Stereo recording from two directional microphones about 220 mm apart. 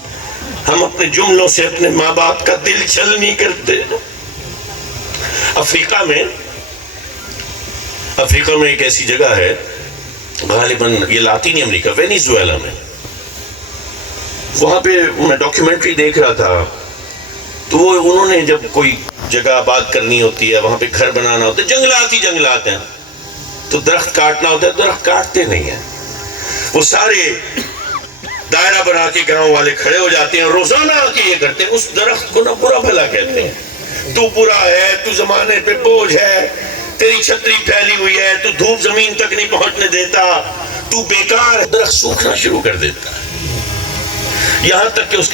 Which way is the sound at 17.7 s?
40° left (ahead or behind).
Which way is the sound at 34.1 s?
35° left (ahead or behind).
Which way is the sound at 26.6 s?
40° left (ahead or behind).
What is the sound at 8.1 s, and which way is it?
A man's voice, 35° left (ahead or behind).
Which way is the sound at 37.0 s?
40° left (ahead or behind).